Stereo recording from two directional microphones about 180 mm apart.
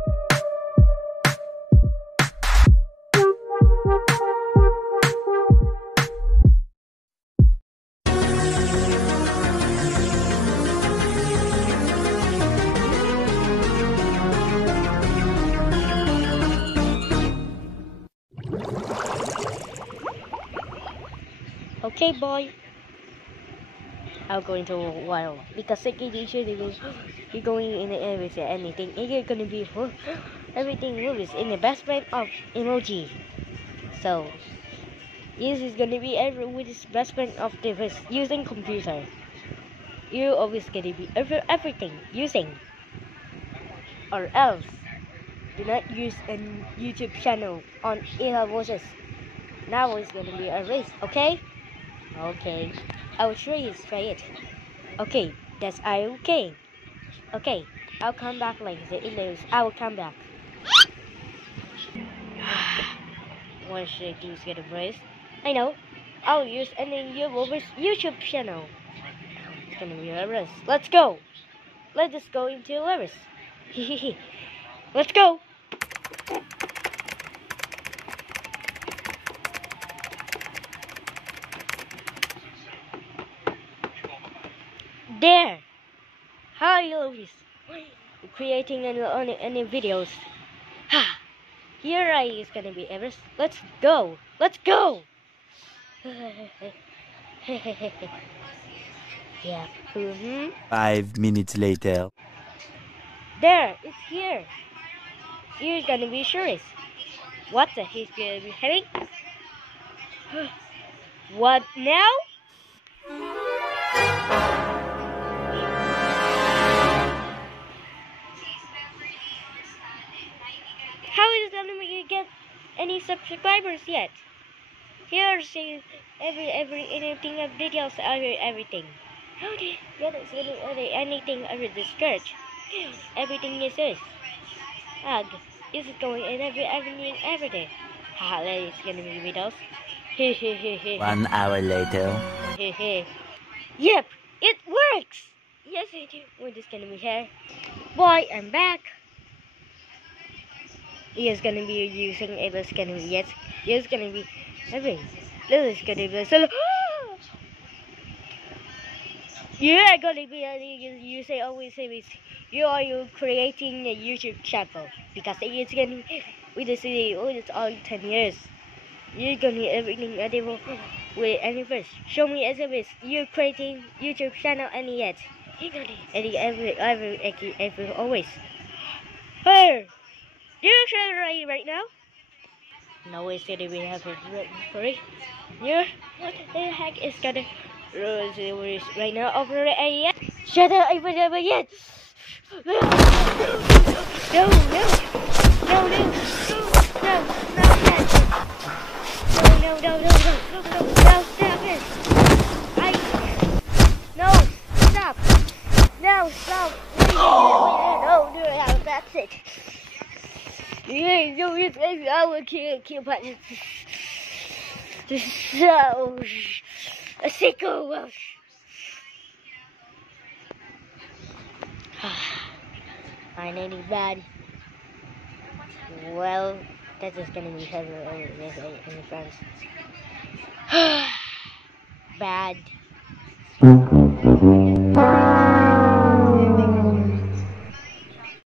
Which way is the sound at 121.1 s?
Centre (ahead or behind).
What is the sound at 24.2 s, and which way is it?
Speech, 15° left (ahead or behind).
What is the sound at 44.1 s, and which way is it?
Speech, 5° left (ahead or behind).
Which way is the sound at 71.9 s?
10° left (ahead or behind).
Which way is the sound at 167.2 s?
5° right (ahead or behind).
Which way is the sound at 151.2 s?
10° right (ahead or behind).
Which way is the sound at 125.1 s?
Centre (ahead or behind).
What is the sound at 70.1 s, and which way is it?
Speech, centre (ahead or behind).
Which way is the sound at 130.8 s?
Centre (ahead or behind).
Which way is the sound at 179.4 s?
10° left (ahead or behind).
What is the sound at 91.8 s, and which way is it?
A woman's voice, 5° left (ahead or behind).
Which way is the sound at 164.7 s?
Centre (ahead or behind).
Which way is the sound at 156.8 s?
Centre (ahead or behind).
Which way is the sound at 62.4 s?
5° left (ahead or behind).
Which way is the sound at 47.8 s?
10° left (ahead or behind).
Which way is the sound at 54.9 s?
5° left (ahead or behind).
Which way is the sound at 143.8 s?
5° left (ahead or behind).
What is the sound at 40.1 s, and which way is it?
Speech, centre (ahead or behind).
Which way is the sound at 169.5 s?
5° right (ahead or behind).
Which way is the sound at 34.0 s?
10° left (ahead or behind).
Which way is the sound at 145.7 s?
5° left (ahead or behind).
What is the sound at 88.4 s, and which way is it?
A woman's voice, centre (ahead or behind).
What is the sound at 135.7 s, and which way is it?
Speech, 5° right (ahead or behind).